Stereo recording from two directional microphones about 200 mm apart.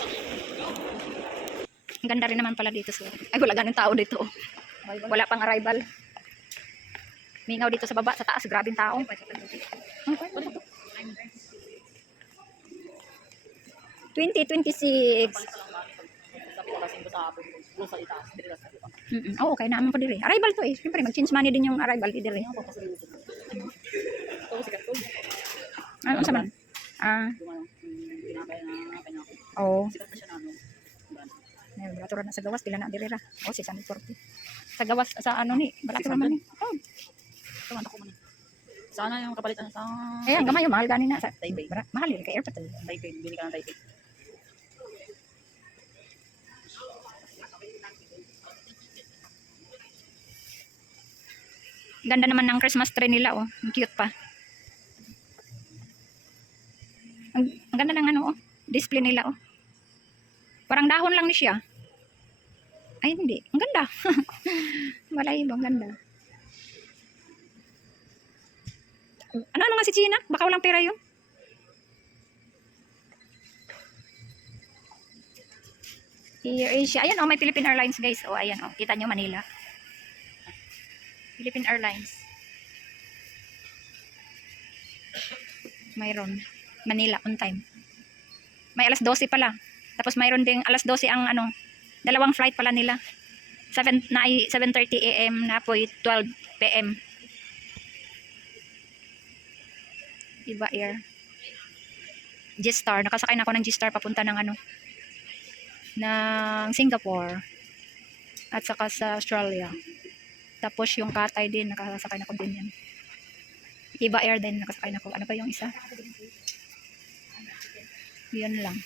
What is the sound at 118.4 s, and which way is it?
Speech, 25° left (ahead or behind).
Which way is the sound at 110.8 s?
20° left (ahead or behind).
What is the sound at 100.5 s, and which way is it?
Speech, 10° left (ahead or behind).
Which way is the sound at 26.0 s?
20° left (ahead or behind).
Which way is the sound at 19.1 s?
25° left (ahead or behind).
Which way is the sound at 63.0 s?
20° left (ahead or behind).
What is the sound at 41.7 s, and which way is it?
Speech, 10° left (ahead or behind).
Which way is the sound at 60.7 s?
15° left (ahead or behind).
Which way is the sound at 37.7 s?
Centre (ahead or behind).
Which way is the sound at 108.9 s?
20° left (ahead or behind).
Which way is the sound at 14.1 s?
10° left (ahead or behind).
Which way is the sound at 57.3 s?
30° left (ahead or behind).